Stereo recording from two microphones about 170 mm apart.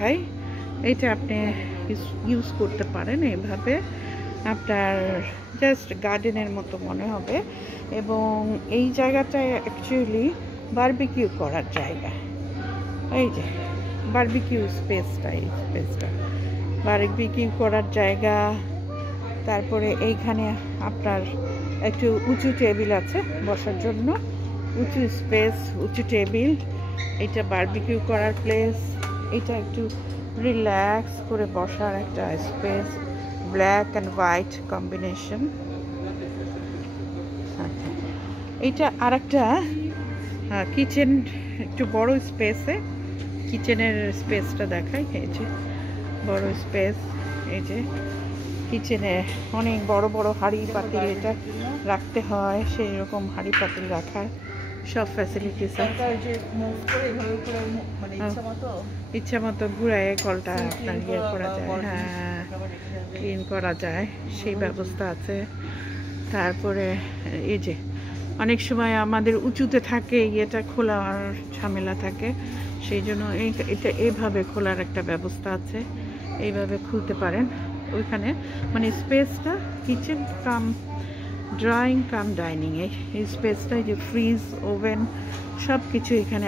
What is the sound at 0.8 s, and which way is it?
A woman's voice, 5° left (ahead or behind).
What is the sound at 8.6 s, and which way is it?
A woman's voice, 10° left (ahead or behind).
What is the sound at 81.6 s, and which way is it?
A woman's voice, centre (ahead or behind).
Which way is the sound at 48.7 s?
Centre (ahead or behind).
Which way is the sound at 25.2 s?
10° left (ahead or behind).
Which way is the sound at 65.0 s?
5° right (ahead or behind).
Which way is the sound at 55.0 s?
Centre (ahead or behind).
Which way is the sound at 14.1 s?
15° left (ahead or behind).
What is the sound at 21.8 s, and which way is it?
Speech, 15° left (ahead or behind).